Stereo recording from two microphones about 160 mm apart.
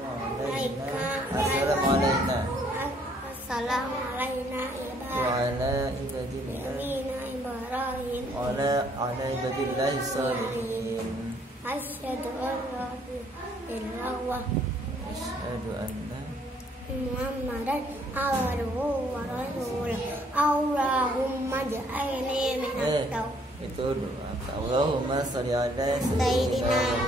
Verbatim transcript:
Assalamualaikum. Assalamualaikum. Wa ala ibadillah Ibrahim. Wa ala ala ibadillah salihin. Asyhadu an la ilaha illallah. Asyhadu anna Muhammadan abduhu wa rasuluh. Allahumma ja'alni minat tauhid. Itu doa. Allahumma shalli ala sayyidina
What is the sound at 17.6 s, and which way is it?
A child's voice, 10° right (ahead or behind).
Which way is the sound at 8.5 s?
25° right (ahead or behind).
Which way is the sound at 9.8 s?
20° right (ahead or behind).